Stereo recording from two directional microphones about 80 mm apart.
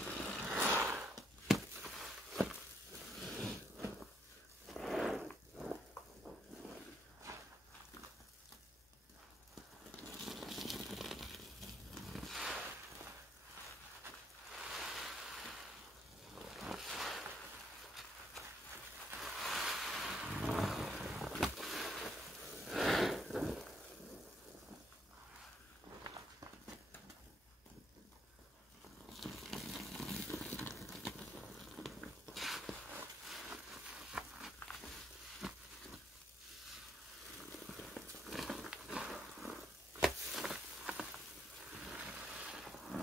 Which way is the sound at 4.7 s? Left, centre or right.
Centre.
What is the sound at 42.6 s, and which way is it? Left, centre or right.
Vehicle, centre.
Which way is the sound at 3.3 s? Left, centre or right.
Centre.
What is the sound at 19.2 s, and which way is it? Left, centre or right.
Vehicle, centre.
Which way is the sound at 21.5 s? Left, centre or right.
Centre.